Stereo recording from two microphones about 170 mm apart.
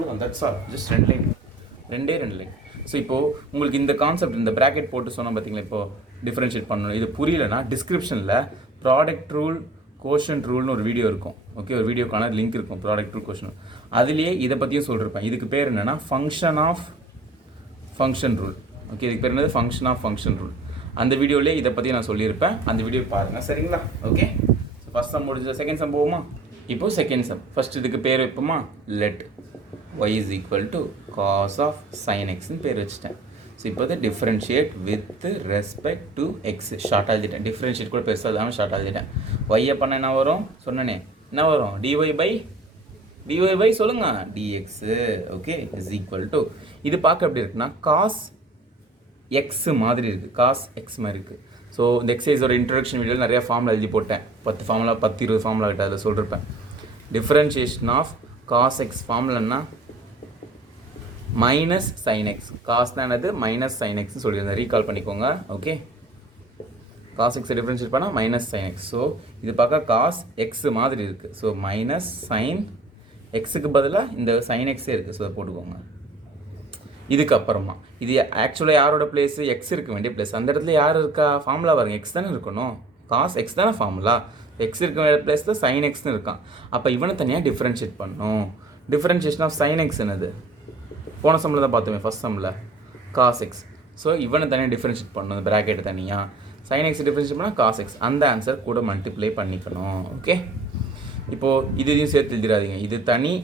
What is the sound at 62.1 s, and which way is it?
Speech, 30° right (ahead or behind).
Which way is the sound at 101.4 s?
30° right (ahead or behind).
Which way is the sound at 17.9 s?
30° right (ahead or behind).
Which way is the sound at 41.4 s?
35° right (ahead or behind).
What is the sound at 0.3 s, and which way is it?
Speech, 25° right (ahead or behind).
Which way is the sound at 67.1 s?
25° right (ahead or behind).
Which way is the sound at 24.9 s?
30° right (ahead or behind).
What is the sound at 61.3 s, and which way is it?
A man's voice, 25° right (ahead or behind).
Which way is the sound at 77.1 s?
30° right (ahead or behind).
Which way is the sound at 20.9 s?
30° right (ahead or behind).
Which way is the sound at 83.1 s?
30° right (ahead or behind).